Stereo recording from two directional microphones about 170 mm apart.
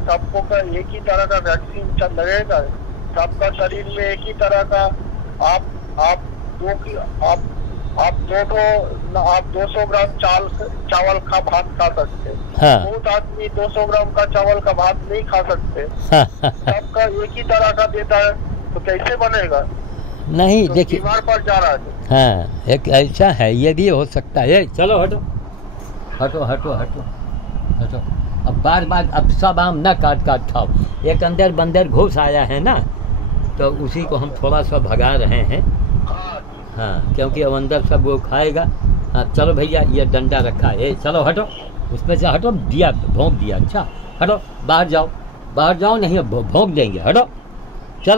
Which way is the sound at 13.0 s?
75° left (ahead or behind).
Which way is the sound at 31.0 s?
55° left (ahead or behind).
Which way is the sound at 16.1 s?
55° left (ahead or behind).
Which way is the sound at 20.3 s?
50° left (ahead or behind).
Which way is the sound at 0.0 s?
80° left.